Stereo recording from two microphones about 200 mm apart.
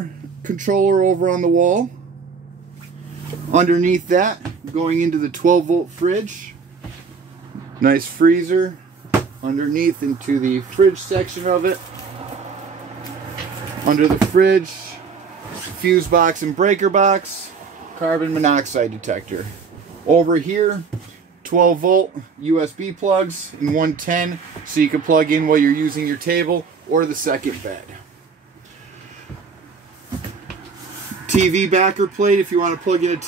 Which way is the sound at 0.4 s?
40° right (ahead or behind).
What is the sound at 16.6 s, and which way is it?
Speech, 35° right (ahead or behind).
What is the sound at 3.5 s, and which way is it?
Speech, 40° right (ahead or behind).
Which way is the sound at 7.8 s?
45° right (ahead or behind).